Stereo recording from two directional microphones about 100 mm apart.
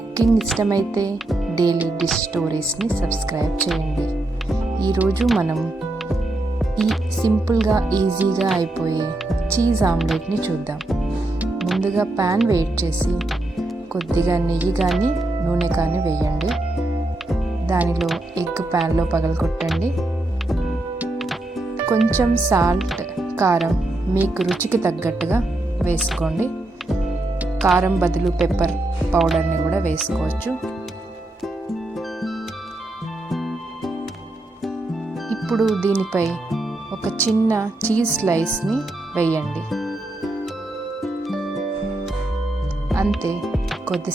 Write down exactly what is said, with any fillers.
Cooking ఇష్టమైతే daily dish స్టోరీస్ని subscribe చేయండి. ఈరోజు మనం ఈ సింపుల్గా ఈజీగా అయిపోయే చీజ్ ఆమ్లెట్ని చూద్దాం. ముందుగా ప్యాన్ వేడి చేసి కొద్దిగా నెయ్యి కానీ నూనె కానీ వేయండి. దానిలో ఎగ్ ప్యాన్లో పగలగొట్టండి. కొంచెం సాల్ట్, కారం మీకు రుచికి తగ్గట్టుగా వేసుకోండి. కారం బదులు పెప్పర్ పౌడర్ని కూడా వేసుకోవచ్చు. ఇప్పుడు దీనిపై ఒక చిన్న చీజ్ స్లైస్ని వేయండి. అంతే, కొద్ది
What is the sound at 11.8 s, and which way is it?
Speech, 30° right (ahead or behind).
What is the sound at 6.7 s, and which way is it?
Speech, 5° left (ahead or behind).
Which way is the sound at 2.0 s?
5° left (ahead or behind).